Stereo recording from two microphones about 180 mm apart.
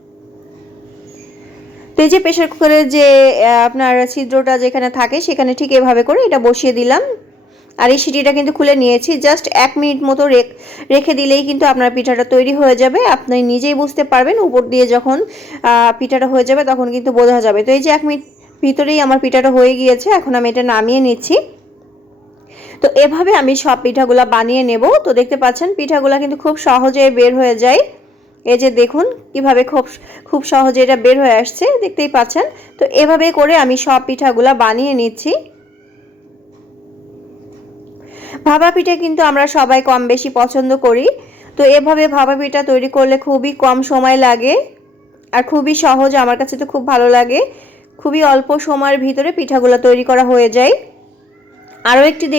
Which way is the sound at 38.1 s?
5° left (ahead or behind).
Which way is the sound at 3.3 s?
20° right (ahead or behind).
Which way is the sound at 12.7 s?
5° left (ahead or behind).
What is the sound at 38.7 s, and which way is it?
A woman's voice, 10° left (ahead or behind).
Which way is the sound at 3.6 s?
Centre (ahead or behind).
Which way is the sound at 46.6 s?
10° right (ahead or behind).